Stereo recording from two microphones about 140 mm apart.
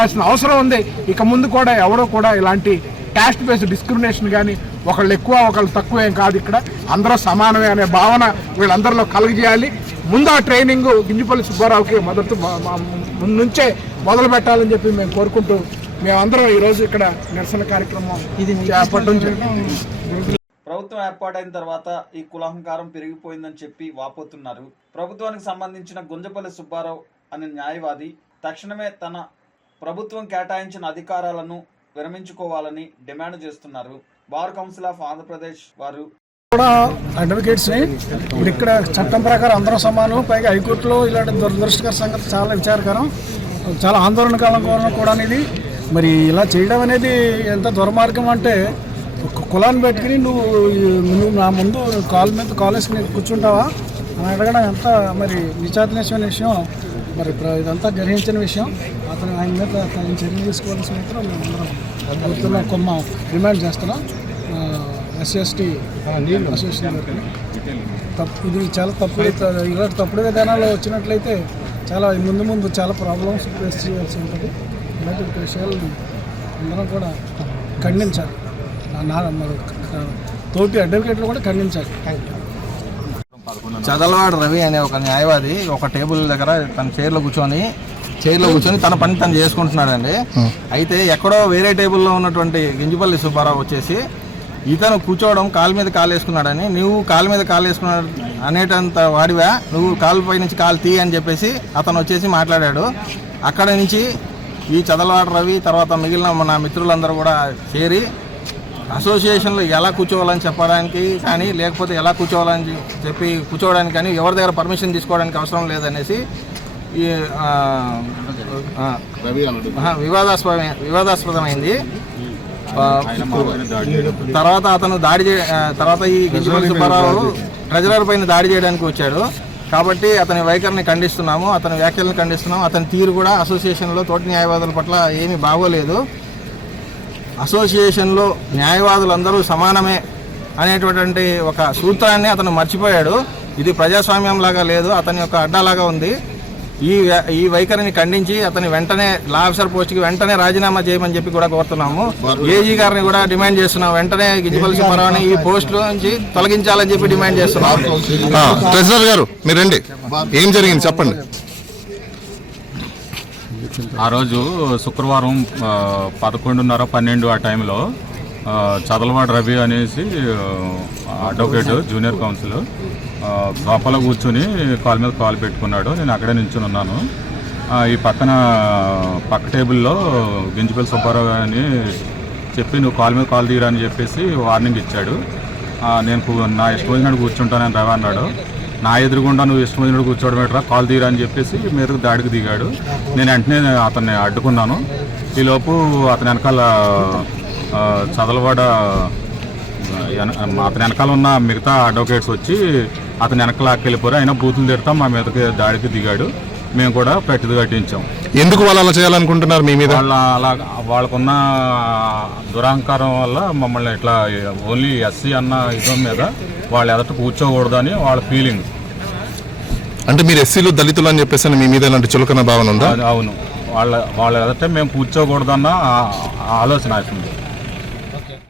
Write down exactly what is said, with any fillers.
అవసరం ఉంది. ఇక ముందు కూడా ఎవరో కూడా ఇలాంటి క్యాస్ట్ బేస్డ్ డిస్క్రిమినేషన్ కానీ ఒకళ్ళు ఎక్కువ ఒకళ్ళు తక్కువ ఏం కాదు, ఇక్కడ అందరూ సమానమే అనే భావన వీళ్ళందరిలో కలుగజేయాలి. ముందు ఆ ట్రైనింగ్ గింజుపల్లి సుబ్బారావుకి మొదటి ముందు నుంచే మొదలు పెట్టాలని చెప్పి మేము కోరుకుంటూ మేమందరం ఈరోజు ఇక్కడ నిరసన కార్యక్రమం ఇది చేపట్టడం జరిగింది. ప్రభుత్వం ఏర్పాటైన తర్వాత ఈ కులహంకారం పెరిగిపోయిందని చెప్పి వాపోతున్నారు. ప్రభుత్వానికి సంబంధించిన గుంజపల్లి సుబ్బారావు అనే న్యాయవాది తక్షణమే తన ప్రభుత్వం కేటాయించిన అధికారాలను విరమించుకోవాలని డిమాండ్ చేస్తున్నారు. బార్ కౌన్సిల్ ఆఫ్ ఆంధ్రప్రదేశ్ వారు కూడా అడ్వకేట్స్ ఇప్పుడు ఇక్కడ చట్టం ప్రకారం అందరూ సమానం, పైగా హైకోర్టులో ఇలాంటి దురదృష్టకర సంగతి చాలా విచారకరం, చాలా ఆందోళనకరం కూడా. ఇది మరి ఇలా చేయడం అనేది ఎంత దుర్మార్గం అంటే, కులాన్ని పెట్టుకుని నువ్వు నువ్వు నా ముందు కాలు మీద కాలేసుకుని కూర్చుంటావా అని అడగడం ఎంత మరి నిచాతనేశ్వర విషయం. మరి ఇదంతా గ్రహించిన విషయం. అతను ఆయన మీద ఆయన చర్య తీసుకోవాల్సిన మాత్రం మేము గుర్తున్న కొమ్మ డిమాండ్ చేస్తున్నాం. ఎస్సీ ఎస్టీ అసోసియేషన్ తప్పు, ఇది చాలా తప్పుడు ఇలాంటి తప్పుడు విధానాలు వచ్చినట్లయితే చాలా ముందు ముందు చాలా ప్రాబ్లమ్స్ ఫేస్ చేయాల్సి ఉంటుంది. ఇలాంటి విషయాలు అందరం కూడా ఖండించాలి, తోటి అడ్వకేట్లు కూడా ఖండించాలి. చదలవాడ రవి అనే ఒక న్యాయవాది ఒక టేబుల్ దగ్గర తన చైర్లో కూర్చొని చైర్లో కూర్చొని తన పని తను చేసుకుంటున్నాడండి. అయితే ఎక్కడో వేరే టేబుల్లో ఉన్నటువంటి గింజపల్లి సుబ్బారావు వచ్చేసి ఇతను కూర్చోవడం కాలు మీద కాలు వేసుకున్నాడని, నువ్వు కాలు మీద కాలు వేసుకున్నాడు అనేటంత వాడివా, నువ్వు కాలు పై నుంచి కాలు తీ అని చెప్పేసి అతను వచ్చేసి మాట్లాడాడు. అక్కడ నుంచి ఈ చదలవాడ రవి తర్వాత మిగిలిన మన మిత్రులందరూ కూడా చేరి అసోసియేషన్లో ఎలా కూర్చోవాలని చెప్పడానికి కానీ, లేకపోతే ఎలా కూర్చోవాలని చెప్పి కూర్చోవడానికి కానీ ఎవరి దగ్గర పర్మిషన్ తీసుకోవడానికి అవసరం లేదనేసి ఈ వివాదాస్పద వివాదాస్పదమైంది. తర్వాత అతను దాడి చే తర్వాత ఈ గింజపల్లి సుబ్బారావు ట్రెజరర్ పైన దాడి చేయడానికి వచ్చాడు. కాబట్టి అతని వైఖరిని ఖండిస్తున్నాము, అతని వ్యాఖ్యలను ఖండిస్తున్నాము. అతని తీరు కూడా అసోసియేషన్లో తోటి న్యాయవాదుల పట్ల ఏమీ బాగోలేదు. అసోసియేషన్లో న్యాయవాదులందరూ సమానమే అనేటటువంటి ఒక సూత్రాన్ని అతను మర్చిపోయాడు. ఇది ప్రజాస్వామ్యం లాగా లేదు, అతని యొక్క అడ్డాలాగా ఉంది. ఈ ఈ వైఖరిని ఖండించి అతని వెంటనే లా ఆఫీసర్ పోస్ట్కి వెంటనే రాజీనామా చేయమని చెప్పి కూడా కోరుతున్నాము. ఏజీ గారిని కూడా డిమాండ్ చేస్తున్నాం, వెంటనే గింజపల్లి సుబ్బారావుని ఈ పోస్ట్ నుంచి తొలగించాలని చెప్పి డిమాండ్ చేస్తున్నాం. ట్రెజరర్ గారు మీరు రండి, ఏం జరిగింది చెప్పండి. ఆ రోజు శుక్రవారం పదకొండున్నర పన్నెండు ఆ టైంలో చదలవాడ రవి అనేసి అడ్వకేట్ జూనియర్ కౌన్సిల్ లోపల కూర్చొని కాలు మీద కాలు పెట్టుకున్నాడు. నేను అక్కడే నిల్చుని ఉన్నాను. ఈ పక్కన పక్క టేబుల్లో గింజపల్లి సుబ్బారావు అని చెప్పి నువ్వు కాలు మీద కాలు తీయరా అని చెప్పేసి వార్నింగ్ ఇచ్చాడు. నేను నా ఇష్టం వచ్చినట్టు కూర్చుంటానని రవి అన్నాడు. నా ఎదురుగుండా నువ్వు ఇష్టం వచ్చినట్టు కూర్చోవడం పెట్టరా, కాలు తీయరా అని చెప్పేసి మీదకు దాడికి దిగాడు. నేను వెంటనే అతన్ని అడ్డుకున్నాను. ఈలోపు అతని వెనకాల చదలవాడ అతని వెనకాల ఉన్న మిగతా అడ్వకేట్స్ వచ్చి అతని వెనకాల వెళ్ళిపోయారు. అయినా బూతులు తిడతాం మా మీదకి దాడికి దిగాడు. మేము కూడా ప్రతిది కట్టించాం. ఎందుకు వాళ్ళు అలా చేయాలనుకుంటున్నారు మీ మీద? వాళ్ళ అలా వాళ్ళకున్న దురహంకారం వల్ల మమ్మల్ని ఇట్లా ఓన్లీ ఎస్సీ అన్న ఇదం మీద వాళ్ళు ఎదట కూర్చోకూడదని వాళ్ళ ఫీలింగ్. అంటే మీరు ఎస్సీలు దళితులు అని చెప్పేసి మీ మీద ఇలాంటి చులకన భావన ఉందా? అవును, వాళ్ళ వాళ్ళ ఎదట మేము కూర్చోకూడదన్న ఆలోచన అవుతుంది.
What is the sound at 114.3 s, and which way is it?
Speech, 10° left (ahead or behind).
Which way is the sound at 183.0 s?
15° left (ahead or behind).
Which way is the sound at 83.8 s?
20° left (ahead or behind).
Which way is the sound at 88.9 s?
15° left (ahead or behind).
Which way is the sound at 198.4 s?
20° left (ahead or behind).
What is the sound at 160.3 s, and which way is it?
Speech, 5° left (ahead or behind).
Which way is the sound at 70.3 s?
Centre (ahead or behind).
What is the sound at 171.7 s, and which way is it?
Speech, 10° left (ahead or behind).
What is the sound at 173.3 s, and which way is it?
Speech, 15° left (ahead or behind).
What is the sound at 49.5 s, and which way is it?
A man's voice, 20° left (ahead or behind).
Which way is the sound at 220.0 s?
Centre (ahead or behind).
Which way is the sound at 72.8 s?
15° right (ahead or behind).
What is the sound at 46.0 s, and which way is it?
Speech, 15° right (ahead or behind).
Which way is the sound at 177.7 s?
5° left (ahead or behind).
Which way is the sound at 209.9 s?
20° left (ahead or behind).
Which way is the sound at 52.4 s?
10° right (ahead or behind).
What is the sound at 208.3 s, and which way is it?
A man's voice, centre (ahead or behind).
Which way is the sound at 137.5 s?
20° left (ahead or behind).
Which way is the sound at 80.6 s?
10° right (ahead or behind).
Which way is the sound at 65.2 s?
30° left (ahead or behind).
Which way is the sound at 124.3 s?
15° left (ahead or behind).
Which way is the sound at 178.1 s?
20° left (ahead or behind).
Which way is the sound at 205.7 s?
20° left (ahead or behind).